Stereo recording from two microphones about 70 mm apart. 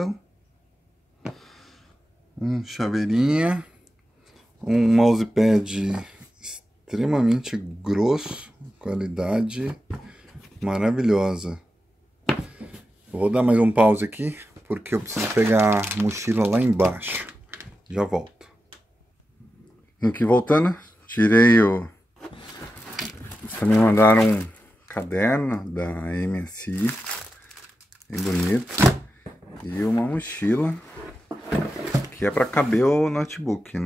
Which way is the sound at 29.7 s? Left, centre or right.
Left.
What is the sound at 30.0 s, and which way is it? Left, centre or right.
Speech, left.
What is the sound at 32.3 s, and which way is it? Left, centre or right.
Speech, centre.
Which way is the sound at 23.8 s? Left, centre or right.
Left.